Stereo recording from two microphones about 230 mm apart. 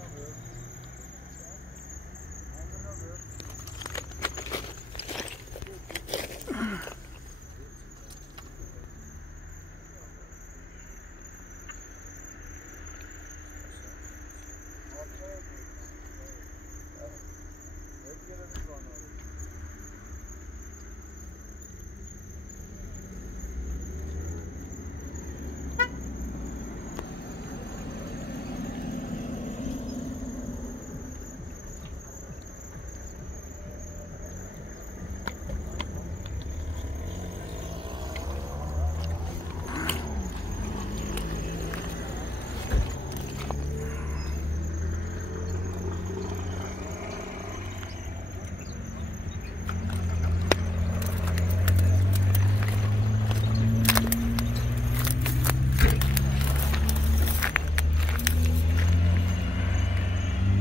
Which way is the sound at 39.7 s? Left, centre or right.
Centre.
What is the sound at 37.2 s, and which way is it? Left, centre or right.
Vehicle, right.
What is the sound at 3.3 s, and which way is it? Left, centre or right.
Walk, centre.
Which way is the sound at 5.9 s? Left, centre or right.
Left.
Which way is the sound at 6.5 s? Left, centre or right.
Centre.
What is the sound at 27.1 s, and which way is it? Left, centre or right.
Vehicle, left.